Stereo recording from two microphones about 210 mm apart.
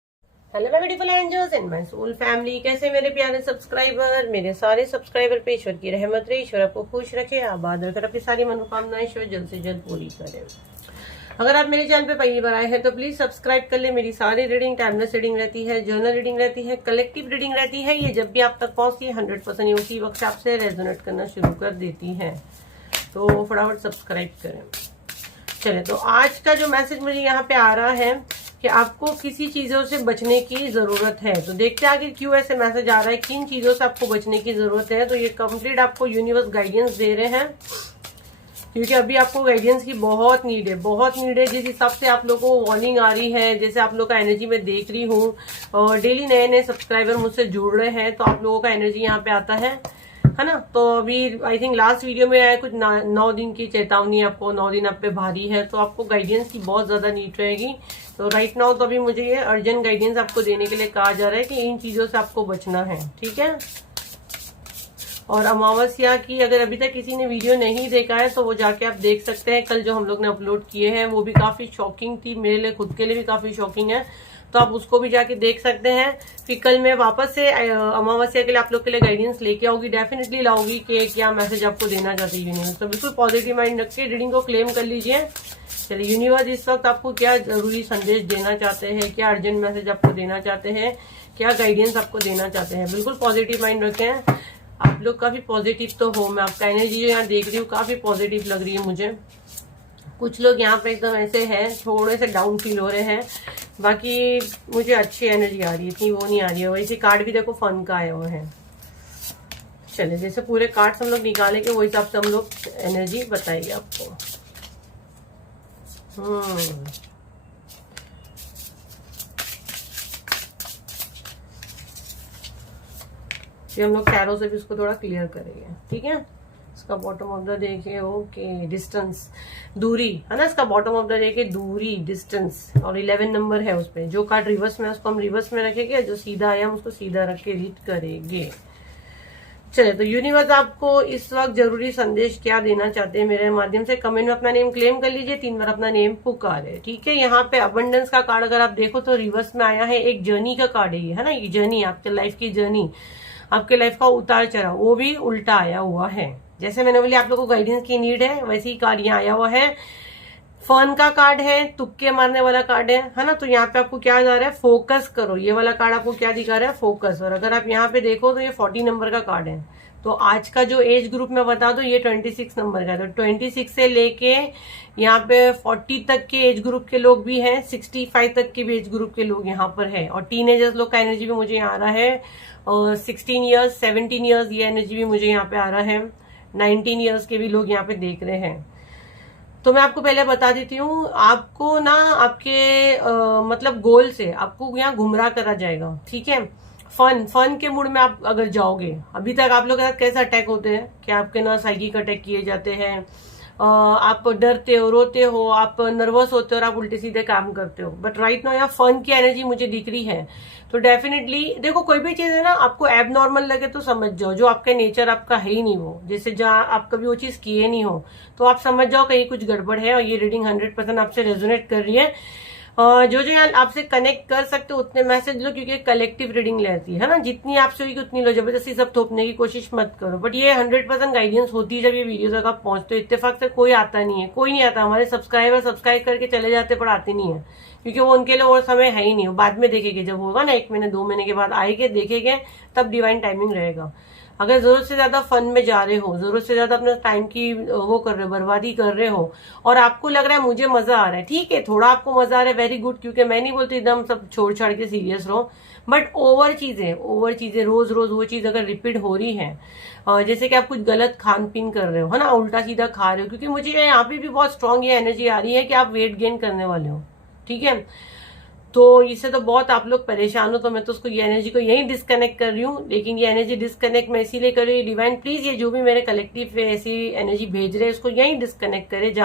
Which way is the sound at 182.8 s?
15° left (ahead or behind).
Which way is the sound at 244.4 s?
15° left (ahead or behind).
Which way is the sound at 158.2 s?
10° left (ahead or behind).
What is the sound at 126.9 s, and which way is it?
Speech, 15° left (ahead or behind).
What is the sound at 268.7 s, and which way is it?
A woman's voice, 10° left (ahead or behind).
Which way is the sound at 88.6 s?
15° right (ahead or behind).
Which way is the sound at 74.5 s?
15° right (ahead or behind).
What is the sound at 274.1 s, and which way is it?
A woman's voice, 15° left (ahead or behind).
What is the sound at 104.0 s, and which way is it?
Speech, 10° left (ahead or behind).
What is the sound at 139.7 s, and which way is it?
Speech, 10° left (ahead or behind).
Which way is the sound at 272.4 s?
10° left (ahead or behind).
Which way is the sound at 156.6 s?
15° left (ahead or behind).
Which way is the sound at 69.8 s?
15° right (ahead or behind).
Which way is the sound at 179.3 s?
15° left (ahead or behind).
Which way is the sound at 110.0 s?
15° left (ahead or behind).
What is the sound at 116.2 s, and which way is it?
Speech, 20° left (ahead or behind).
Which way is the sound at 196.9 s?
15° left (ahead or behind).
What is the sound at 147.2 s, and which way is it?
Speech, 15° left (ahead or behind).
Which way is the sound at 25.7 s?
15° right (ahead or behind).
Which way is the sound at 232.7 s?
10° left (ahead or behind).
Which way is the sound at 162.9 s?
15° left (ahead or behind).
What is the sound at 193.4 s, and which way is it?
A woman's voice, 15° left (ahead or behind).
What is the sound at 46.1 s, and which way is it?
Speech, 15° right (ahead or behind).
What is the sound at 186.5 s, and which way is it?
A woman's voice, 15° left (ahead or behind).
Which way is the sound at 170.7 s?
15° left (ahead or behind).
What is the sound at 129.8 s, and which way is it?
Speech, 15° left (ahead or behind).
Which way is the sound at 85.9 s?
15° right (ahead or behind).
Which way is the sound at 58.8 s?
15° right (ahead or behind).